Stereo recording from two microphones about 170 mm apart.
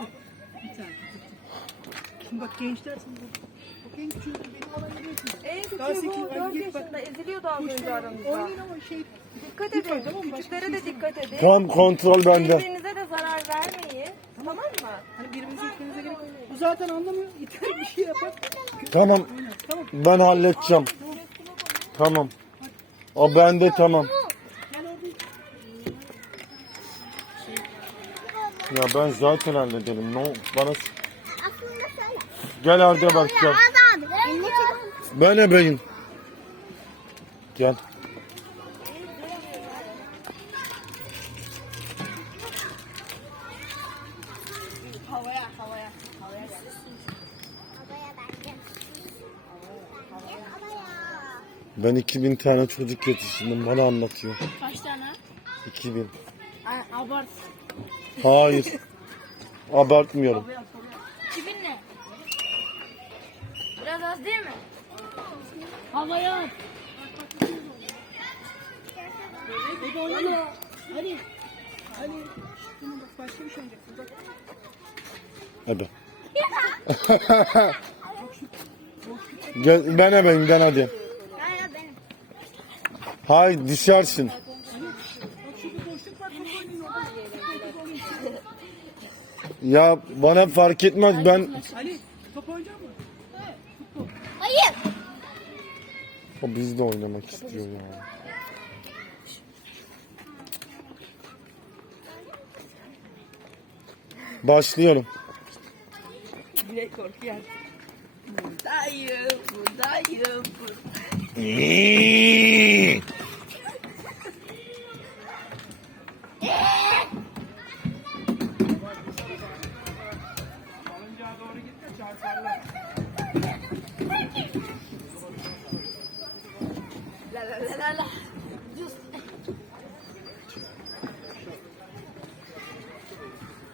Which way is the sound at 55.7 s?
50° left (ahead or behind).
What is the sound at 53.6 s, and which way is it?
Speech, 70° left (ahead or behind).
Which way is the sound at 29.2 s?
40° left (ahead or behind).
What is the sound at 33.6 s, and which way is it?
Children playing, 80° right.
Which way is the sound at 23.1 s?
45° left (ahead or behind).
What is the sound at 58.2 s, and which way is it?
Speech, 50° left (ahead or behind).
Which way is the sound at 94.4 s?
30° right (ahead or behind).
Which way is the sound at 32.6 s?
35° left (ahead or behind).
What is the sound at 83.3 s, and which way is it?
A man's voice, 50° left (ahead or behind).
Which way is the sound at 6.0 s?
15° right (ahead or behind).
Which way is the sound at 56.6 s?
20° left (ahead or behind).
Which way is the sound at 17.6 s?
35° right (ahead or behind).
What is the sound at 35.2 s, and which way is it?
A man's voice, 70° left (ahead or behind).